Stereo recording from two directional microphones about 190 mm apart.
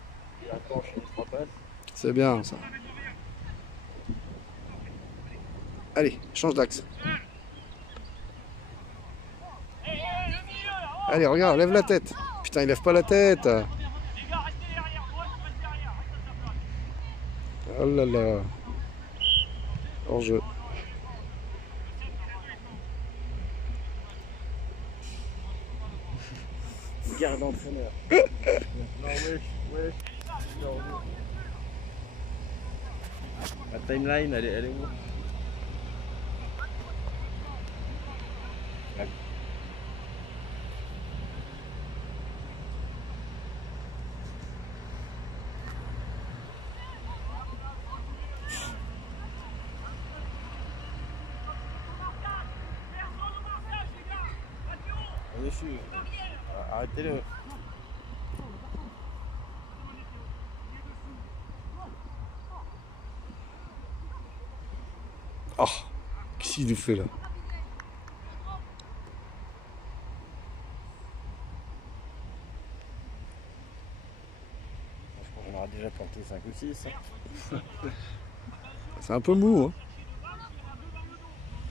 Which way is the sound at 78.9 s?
Centre (ahead or behind).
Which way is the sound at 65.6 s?
5° right (ahead or behind).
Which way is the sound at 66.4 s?
5° right (ahead or behind).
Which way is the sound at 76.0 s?
45° left (ahead or behind).